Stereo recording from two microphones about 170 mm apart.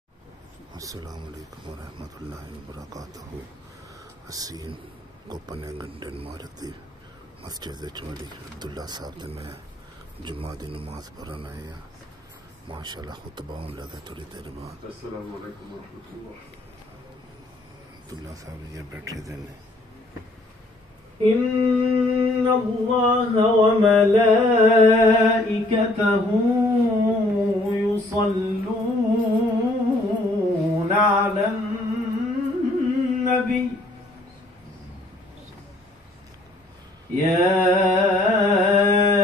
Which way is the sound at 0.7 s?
20° right (ahead or behind).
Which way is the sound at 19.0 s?
20° right (ahead or behind).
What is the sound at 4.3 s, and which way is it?
Speech, 20° right (ahead or behind).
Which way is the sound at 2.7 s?
20° right (ahead or behind).